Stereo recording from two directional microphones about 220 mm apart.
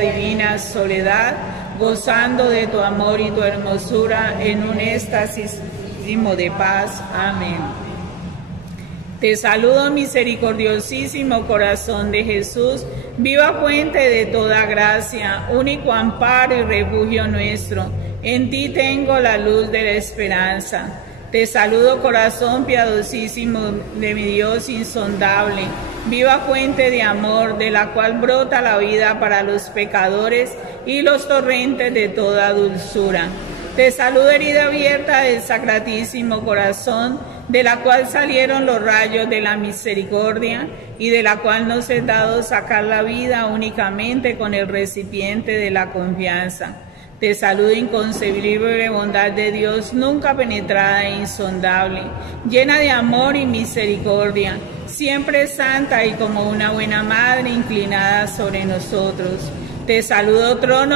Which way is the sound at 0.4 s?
50° right (ahead or behind).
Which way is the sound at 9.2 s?
50° right (ahead or behind).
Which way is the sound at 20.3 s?
50° right (ahead or behind).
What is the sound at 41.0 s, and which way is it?
A woman's voice, 50° right (ahead or behind).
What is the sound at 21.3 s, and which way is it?
Speech, 50° right (ahead or behind).